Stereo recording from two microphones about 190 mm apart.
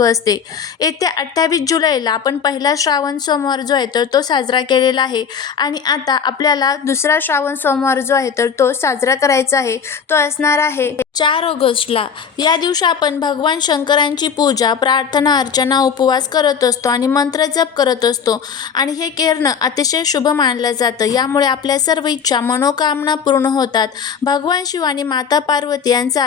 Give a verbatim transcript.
असते. येत्या अठ्ठावीस जुलैला आपण पहिला श्रावण सोमवार जो आहे तर तो साजरा केलेला आहे आणि आता आपल्याला दुसरा श्रावण सोमवार जो आहे तर तो साजरा करायचा आहे. तो असणार आहे चार ऑगस्टला. या दिवशी आपण भगवान शंकरांची पूजा, प्रार्थना, अर्चना, उपवास करत असतो आणि मंत्र जप करत असतो आणि हे करणं अतिशय शुभ मानलं जातं. यामुळे आपल्या सर्व इच्छा, मनोकामना पूर्ण होतात. भगवान शिव आणि माता पार्वती यांचा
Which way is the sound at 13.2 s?
25° left (ahead or behind).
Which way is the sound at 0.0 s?
20° left (ahead or behind).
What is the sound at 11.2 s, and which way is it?
A woman's voice, 25° left (ahead or behind).